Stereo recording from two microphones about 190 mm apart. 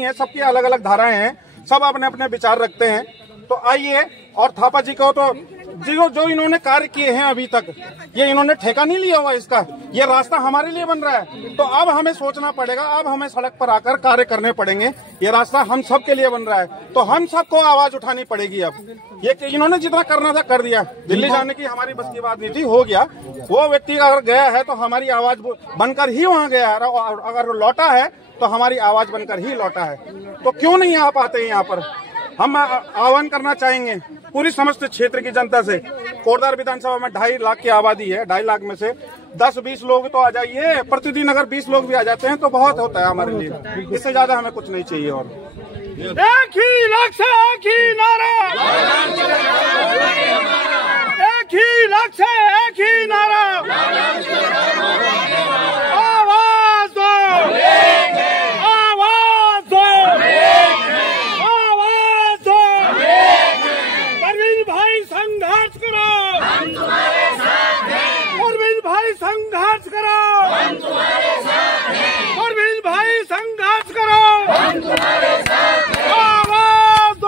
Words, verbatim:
सबकी अलग अलग धाराएं हैं, सब अपने अपने विचार रखते हैं। तो आइए, और थापा जी को तो जो जो इन्होंने कार्य किए हैं अभी तक, ये इन्होंने ठेका नहीं लिया हुआ इसका, ये रास्ता हमारे लिए बन रहा है। तो अब हमें सोचना पड़ेगा, अब हमें सड़क पर आकर कार्य करने पड़ेंगे। ये रास्ता हम सब के लिए बन रहा है, तो हम सबको आवाज उठानी पड़ेगी। अब ये इन्होंने जितना करना था कर दिया, दिल्ली जाने की हमारी बस की बात नहीं थी, हो गया। वो व्यक्ति अगर गया है तो हमारी आवाज बनकर ही वहाँ गया है, और अगर लौटा है तो हमारी आवाज बनकर ही लौटा है। तो क्यों नहीं आ पाते यहाँ पर? हम आह्वान करना चाहेंगे पूरी समस्त क्षेत्र की जनता से। कोटद्वार विधानसभा में ढाई लाख की आबादी है, ढाई लाख में से दस बीस लोग तो आ जाइए प्रतिदिन। अगर बीस लोग भी आ जाते हैं तो बहुत होता है हमारे लिए, इससे ज्यादा हमें कुछ नहीं चाहिए। और एक ही लक्ष्य, एक ही नारा, एक ही लक्ष्य, एक ही नारा, आवाज दो, आवाज दो, आवाज दो। परवीन भाई संघर्ष करो, हम तुम्हारे साथ हैं। परवीन भाई संघर्ष करो, हम तुम्हारे साथ हैं। परवीन भाई संघर्ष करो, हम तुम्हारे साथ हैं।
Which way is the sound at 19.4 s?
20° left (ahead or behind).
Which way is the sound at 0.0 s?
20° left (ahead or behind).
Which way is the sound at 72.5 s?
Centre (ahead or behind).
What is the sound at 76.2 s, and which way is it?
Child singing, 5° right (ahead or behind).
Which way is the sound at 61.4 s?
30° right (ahead or behind).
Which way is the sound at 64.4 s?
40° right (ahead or behind).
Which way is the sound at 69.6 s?
15° right (ahead or behind).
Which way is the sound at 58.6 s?
5° right (ahead or behind).